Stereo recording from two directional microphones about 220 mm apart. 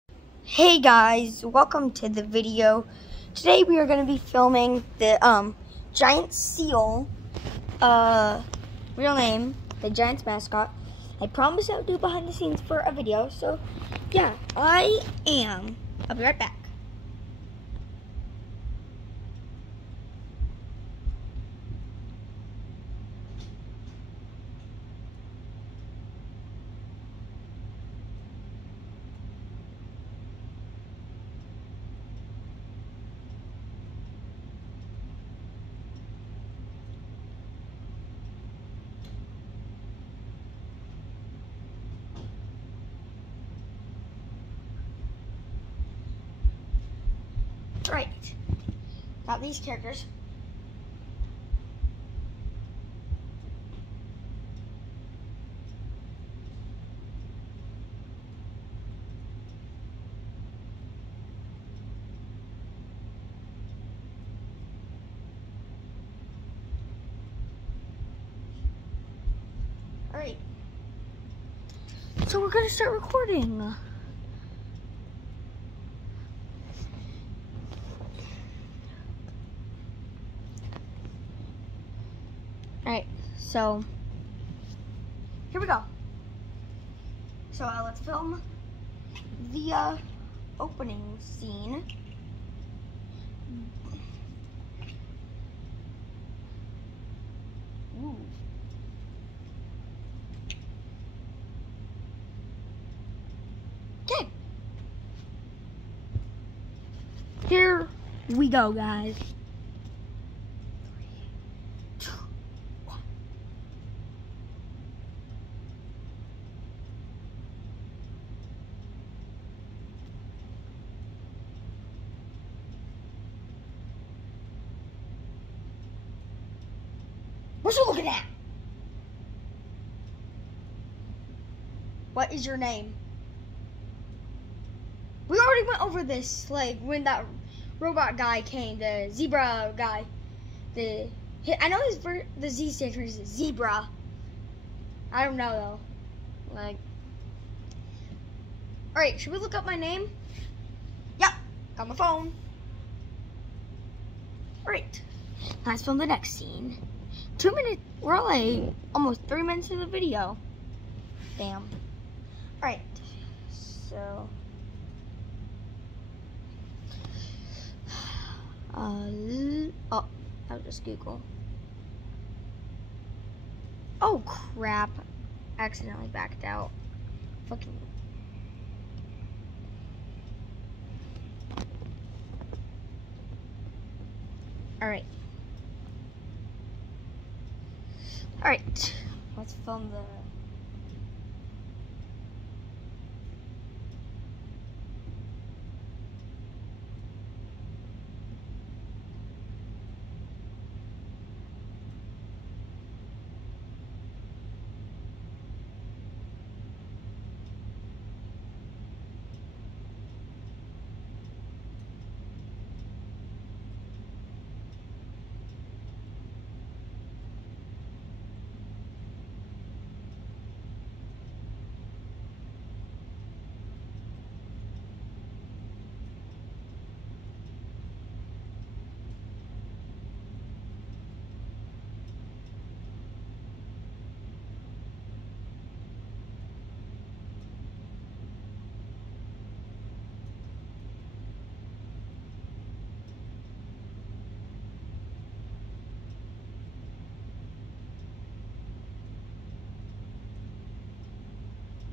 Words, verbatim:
Hey guys, welcome to the video. Today we are going to be filming the um, giant seal, uh, real name, the Giants mascot. I promise I'll do behind the scenes for a video, so yeah, I am. I'll be right back. Right, got these characters. All right, so we're gonna start recording. Alright, so here we go. So uh, let's film the uh, opening scene. Ooh. Okay. Here we go, guys. What you looking at? What is your name? We already went over this, like when that robot guy came, the zebra guy. The I know his the Z stands for zebra. I don't know though. Like, all right, should we look up my name? Yep, got my phone. All right, let's film the next scene. Two minutes, we're like almost three minutes in the video. Damn. All right, so, uh, oh, I'll just Google. Oh crap, accidentally backed out. Fucking. All right. All right, let's film the.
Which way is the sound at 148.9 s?
Centre (ahead or behind).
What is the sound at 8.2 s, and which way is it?
A woman's voice, 15° left (ahead or behind).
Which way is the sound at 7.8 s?
25° left (ahead or behind).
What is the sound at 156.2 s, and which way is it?
A woman's voice, 5° left (ahead or behind).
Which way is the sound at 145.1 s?
Centre (ahead or behind).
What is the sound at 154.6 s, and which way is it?
A woman's voice, centre (ahead or behind).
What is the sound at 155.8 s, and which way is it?
A woman's voice, 15° right (ahead or behind).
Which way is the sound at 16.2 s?
10° left (ahead or behind).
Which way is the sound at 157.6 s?
5° left (ahead or behind).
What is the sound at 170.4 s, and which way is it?
Speech, 5° left (ahead or behind).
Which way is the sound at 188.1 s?
Centre (ahead or behind).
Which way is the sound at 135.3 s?
Centre (ahead or behind).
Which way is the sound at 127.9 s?
5° left (ahead or behind).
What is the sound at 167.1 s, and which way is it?
Gasp, 5° left (ahead or behind).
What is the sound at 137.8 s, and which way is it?
A woman's voice, centre (ahead or behind).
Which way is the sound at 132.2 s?
Centre (ahead or behind).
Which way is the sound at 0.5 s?
Centre (ahead or behind).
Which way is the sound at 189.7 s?
10° right (ahead or behind).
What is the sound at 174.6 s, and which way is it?
Speech, 5° left (ahead or behind).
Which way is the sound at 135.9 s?
5° left (ahead or behind).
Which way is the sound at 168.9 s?
5° left (ahead or behind).